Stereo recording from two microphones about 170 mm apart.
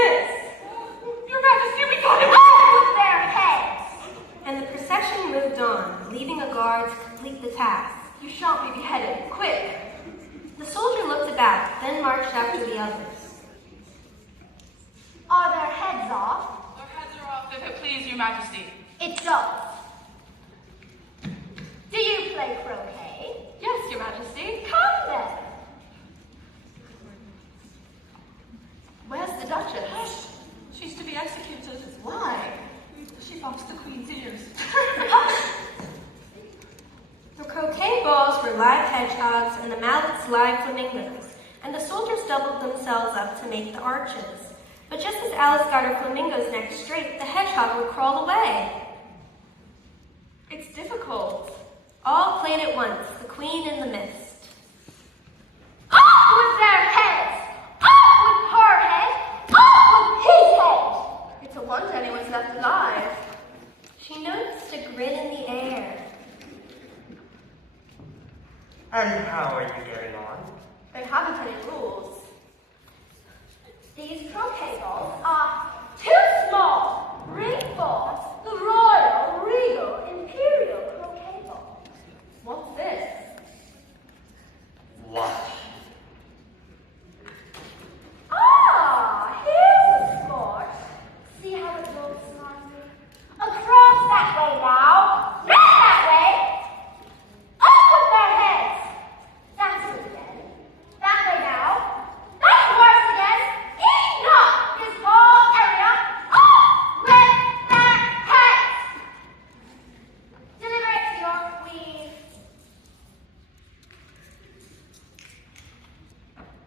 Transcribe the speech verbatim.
Your Majesty, we thought it was off with their heads! And the procession moved on, leaving a guard to complete the task. You shan't be beheaded. Quick! The soldier looked about, then marched after the others. Are their heads off? Their heads are off, if it please your Majesty. It does. Do you play croquet? Yes, your Majesty. Come then. Where's the Duchess? Hush. She's to be executed. Why? She boxed the Queen's ears. The croquet balls were live hedgehogs and the mallets live flamingos, and the soldiers doubled themselves up to make the arches. But just as Alice got her flamingo's neck straight, the hedgehog would crawl away. It's difficult. All played at once, the Queen in the mist. Off with their heads! Off with her head! Off with his head! It's a wonder anyone's left alive. She noticed a grin in the air. And how are you getting on? They haven't any rules. These croquet balls are too small. Bring forth the Royal, Regal, Imperial croquet ball. What's this? What? Ah, here's the sport. See how it looks, Marcy? Across that way now. Not that way. Up with their heads. That's it again. That way now. That's worse again. Enough! This whole area. Up with their heads. Deliver it to your queen.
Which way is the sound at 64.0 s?
10° left (ahead or behind).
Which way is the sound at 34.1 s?
20° left (ahead or behind).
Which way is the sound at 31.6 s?
15° left (ahead or behind).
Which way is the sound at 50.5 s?
10° left (ahead or behind).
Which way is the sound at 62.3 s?
15° left (ahead or behind).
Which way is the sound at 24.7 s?
Centre (ahead or behind).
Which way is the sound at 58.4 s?
10° left (ahead or behind).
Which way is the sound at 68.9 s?
10° left (ahead or behind).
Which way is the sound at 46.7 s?
10° left (ahead or behind).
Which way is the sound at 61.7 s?
15° left (ahead or behind).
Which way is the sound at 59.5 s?
10° left (ahead or behind).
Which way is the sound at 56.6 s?
5° left (ahead or behind).